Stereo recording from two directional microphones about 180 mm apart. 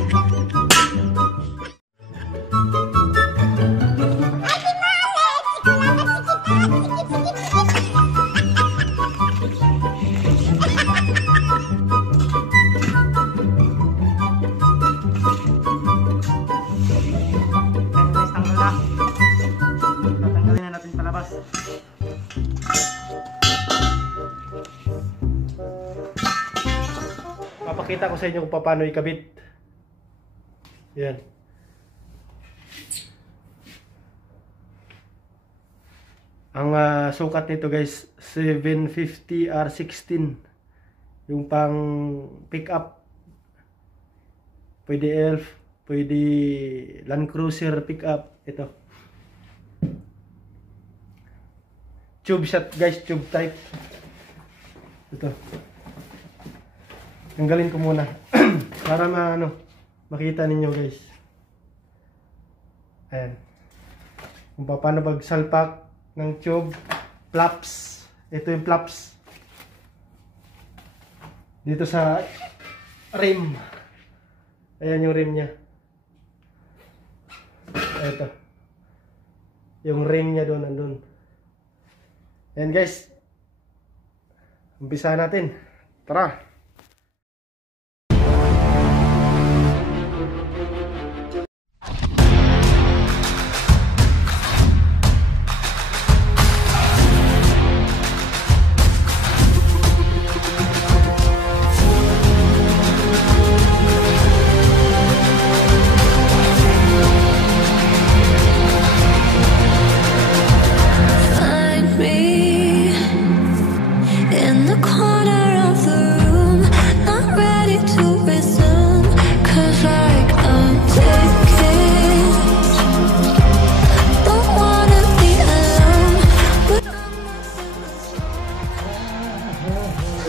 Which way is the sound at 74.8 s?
25° left (ahead or behind).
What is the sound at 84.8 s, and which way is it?
Speech, 20° left (ahead or behind).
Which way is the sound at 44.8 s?
5° right (ahead or behind).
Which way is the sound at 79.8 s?
25° left (ahead or behind).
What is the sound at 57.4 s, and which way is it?
Speech, 10° left (ahead or behind).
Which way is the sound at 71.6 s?
10° left (ahead or behind).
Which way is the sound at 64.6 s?
25° left (ahead or behind).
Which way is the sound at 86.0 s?
Centre (ahead or behind).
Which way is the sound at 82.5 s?
25° left (ahead or behind).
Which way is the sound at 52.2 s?
Centre (ahead or behind).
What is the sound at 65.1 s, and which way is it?
Speech, 25° left (ahead or behind).